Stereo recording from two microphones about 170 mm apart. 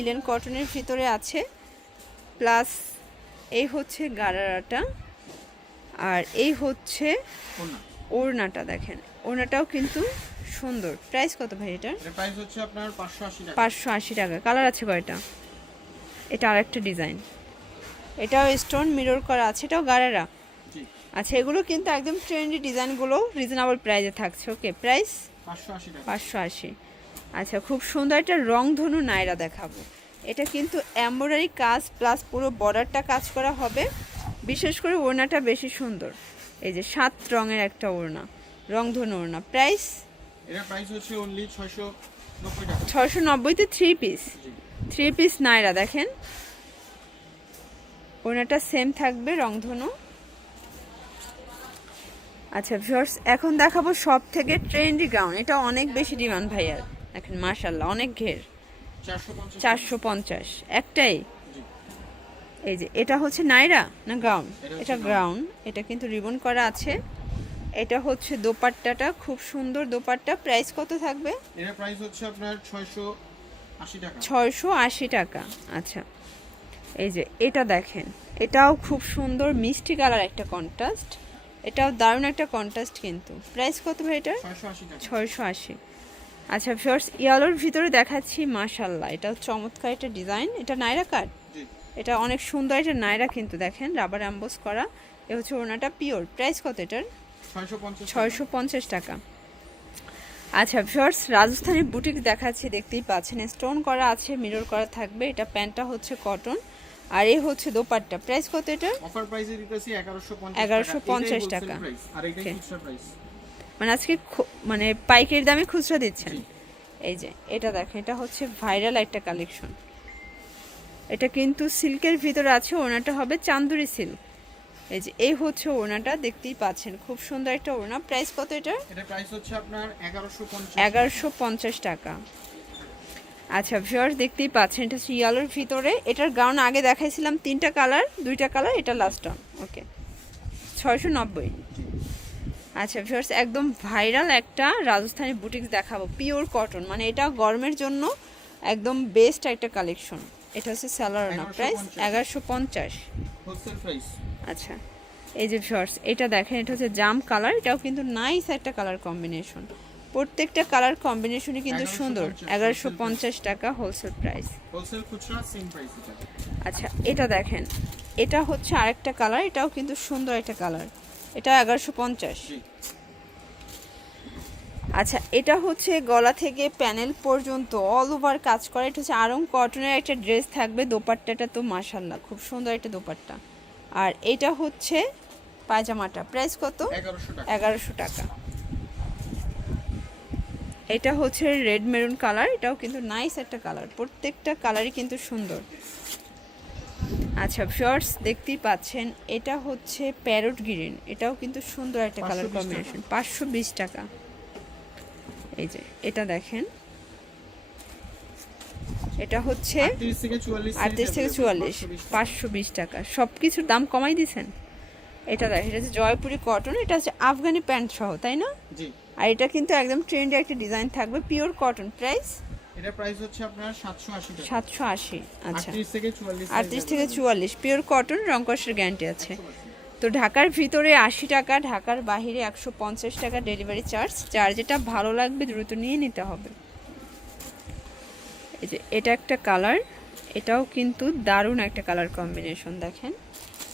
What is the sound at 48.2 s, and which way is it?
Speech, 5° right (ahead or behind).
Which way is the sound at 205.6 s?
5° right (ahead or behind).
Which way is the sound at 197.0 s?
Centre (ahead or behind).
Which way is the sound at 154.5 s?
Centre (ahead or behind).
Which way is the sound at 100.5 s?
5° right (ahead or behind).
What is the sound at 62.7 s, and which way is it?
Speech, 10° right (ahead or behind).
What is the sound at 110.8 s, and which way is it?
Speech, centre (ahead or behind).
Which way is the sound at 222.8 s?
10° left (ahead or behind).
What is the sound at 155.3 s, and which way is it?
A woman's voice, 5° right (ahead or behind).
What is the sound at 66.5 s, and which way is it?
Speech, centre (ahead or behind).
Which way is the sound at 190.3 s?
Centre (ahead or behind).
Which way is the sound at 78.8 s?
5° right (ahead or behind).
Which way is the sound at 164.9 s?
15° right (ahead or behind).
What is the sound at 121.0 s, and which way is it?
A woman's voice, 5° right (ahead or behind).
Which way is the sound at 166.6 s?
10° right (ahead or behind).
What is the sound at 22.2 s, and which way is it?
Speech, centre (ahead or behind).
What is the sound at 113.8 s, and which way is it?
A woman's voice, 10° right (ahead or behind).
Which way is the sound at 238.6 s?
5° right (ahead or behind).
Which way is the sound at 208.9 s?
Centre (ahead or behind).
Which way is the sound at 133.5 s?
Centre (ahead or behind).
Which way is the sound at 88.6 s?
5° right (ahead or behind).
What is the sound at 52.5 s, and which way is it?
Speech, 10° right (ahead or behind).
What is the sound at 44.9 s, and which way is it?
Speech, 10° right (ahead or behind).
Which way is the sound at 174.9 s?
10° right (ahead or behind).